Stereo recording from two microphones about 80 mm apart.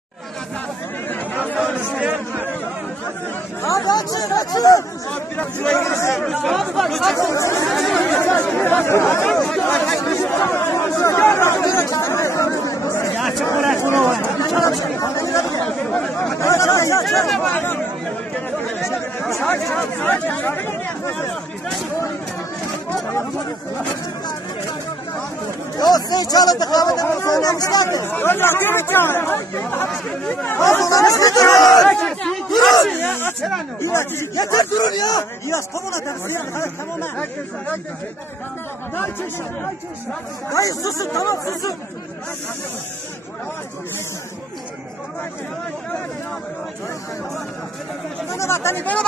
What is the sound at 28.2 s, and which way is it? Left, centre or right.
Speech, left.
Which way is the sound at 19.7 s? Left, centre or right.
Left.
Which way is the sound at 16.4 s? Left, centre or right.
Left.